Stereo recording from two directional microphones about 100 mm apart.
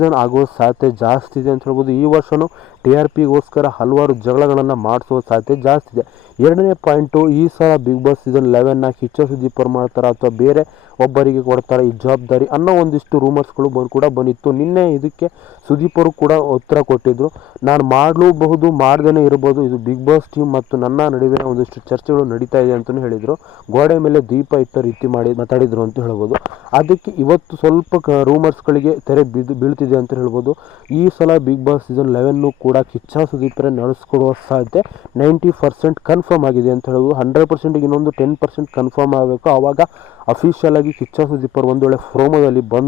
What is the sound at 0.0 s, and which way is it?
Speech, 10° right (ahead or behind).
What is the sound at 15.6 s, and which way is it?
Speech, 20° right (ahead or behind).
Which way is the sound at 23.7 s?
5° right (ahead or behind).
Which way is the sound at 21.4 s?
15° right (ahead or behind).